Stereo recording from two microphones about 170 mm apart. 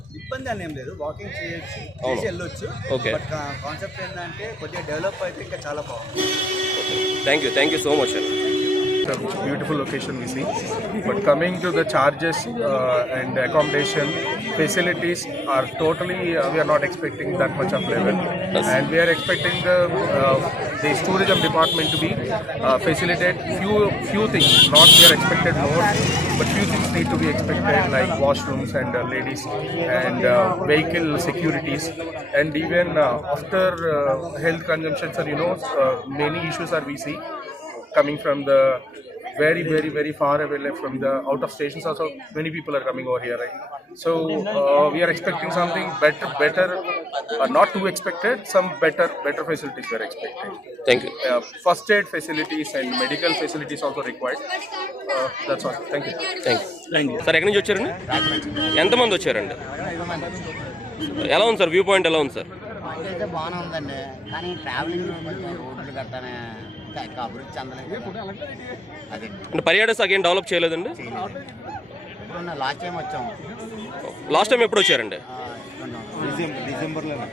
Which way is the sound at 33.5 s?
10° right (ahead or behind).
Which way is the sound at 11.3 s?
5° right (ahead or behind).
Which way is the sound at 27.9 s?
10° right (ahead or behind).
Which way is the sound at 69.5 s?
Centre (ahead or behind).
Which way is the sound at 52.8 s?
50° right (ahead or behind).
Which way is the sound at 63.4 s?
20° left (ahead or behind).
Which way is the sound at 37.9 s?
5° right (ahead or behind).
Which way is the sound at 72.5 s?
5° left (ahead or behind).